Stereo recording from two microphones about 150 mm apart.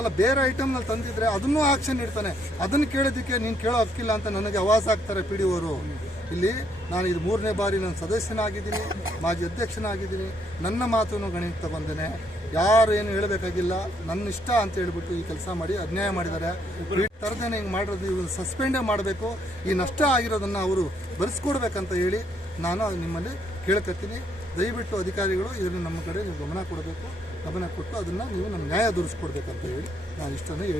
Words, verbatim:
ಬೇರೆ ಐಟಮ್ನಲ್ಲಿ ತಂದಿದ್ರೆ ಅದನ್ನೂ ಆಕ್ಷನ್ ಇಡ್ತಾನೆ. ಅದನ್ನು ಕೇಳೋದಕ್ಕೆ ನೀನು ಕೇಳೋ ಹಕ್ಕಿಲ್ಲ ಅಂತ ನನಗೆ ಆವಾಜ್ ಆಗ್ತಾರೆ ಪಿ ಡಿ ಅವರು. ಇಲ್ಲಿ ನಾನು ಇದು ಮೂರನೇ ಬಾರಿ ನಾನು ಸದಸ್ಯನಾಗಿದ್ದೀನಿ, ಮಾಜಿ ಅಧ್ಯಕ್ಷನಾಗಿದ್ದೀನಿ. ನನ್ನ ಮಾತನ್ನು ಗಣಿತ ಬಂದೇನೆ. ಯಾರು ಏನು ಹೇಳಬೇಕಾಗಿಲ್ಲ, ನನ್ನ ಇಷ್ಟ ಅಂತ ಹೇಳ್ಬಿಟ್ಟು ಈ ಕೆಲಸ ಮಾಡಿ ಅನ್ಯಾಯ ಮಾಡಿದ್ದಾರೆ. ತರದೇನೆ ಹಿಂಗೆ ಮಾಡಿರೋದು ಇವ್ರು ಸಸ್ಪೆಂಡೇ ಮಾಡಬೇಕು. ಈ ನಷ್ಟ ಆಗಿರೋದನ್ನು ಅವರು ಭರಿಸ್ಕೊಡ್ಬೇಕಂತ ಹೇಳಿ ನಾನು ನಿಮ್ಮಲ್ಲಿ ಕೇಳ್ಕೊತೀನಿ. ದಯವಿಟ್ಟು ಅಧಿಕಾರಿಗಳು ಇದನ್ನು ನಮ್ಮ ಕಡೆ ನೀವು ಗಮನ ಕೊಡಬೇಕು. ಗಮನ ಕೊಟ್ಟು ಅದನ್ನು ನೀವು ನಮ್ಮ ನ್ಯಾಯ ದೊರಕಿಸ್ಕೊಡ್ಬೇಕಂತ ಹೇಳಿ ನಾನು ಇಷ್ಟನ್ನು ಹೇಳಿ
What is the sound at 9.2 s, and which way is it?
Speech, 15° left (ahead or behind).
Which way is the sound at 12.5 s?
20° left (ahead or behind).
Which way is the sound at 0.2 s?
20° left (ahead or behind).